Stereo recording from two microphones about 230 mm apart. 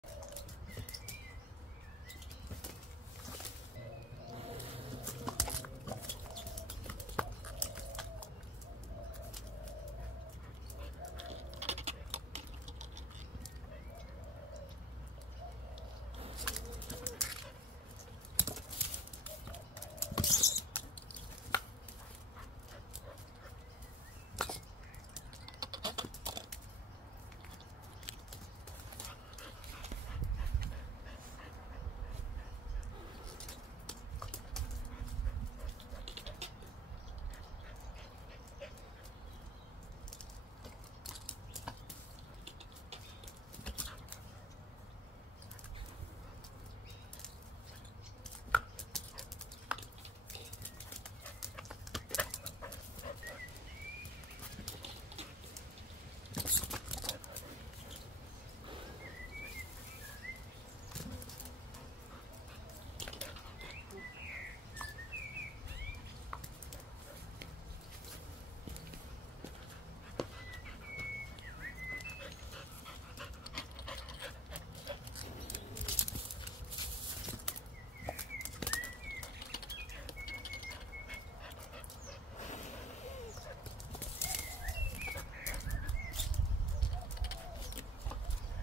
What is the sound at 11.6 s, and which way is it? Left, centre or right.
Typing, right.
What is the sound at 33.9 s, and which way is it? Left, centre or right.
Clip-clop, centre.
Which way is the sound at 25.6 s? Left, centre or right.
Centre.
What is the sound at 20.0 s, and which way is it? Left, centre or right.
Rodents, centre.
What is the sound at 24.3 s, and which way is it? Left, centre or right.
Crow, centre.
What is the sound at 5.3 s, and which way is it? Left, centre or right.
Dog, centre.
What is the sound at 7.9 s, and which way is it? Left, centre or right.
Biting, centre.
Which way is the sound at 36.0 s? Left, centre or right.
Right.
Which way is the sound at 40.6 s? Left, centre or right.
Centre.